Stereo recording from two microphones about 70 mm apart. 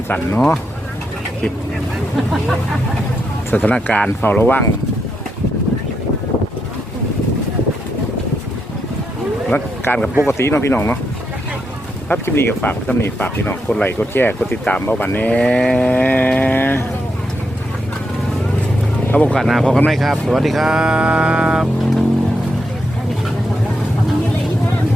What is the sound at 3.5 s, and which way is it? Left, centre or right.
Speech, centre.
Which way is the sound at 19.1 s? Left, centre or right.
Centre.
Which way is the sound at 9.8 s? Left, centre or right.
Left.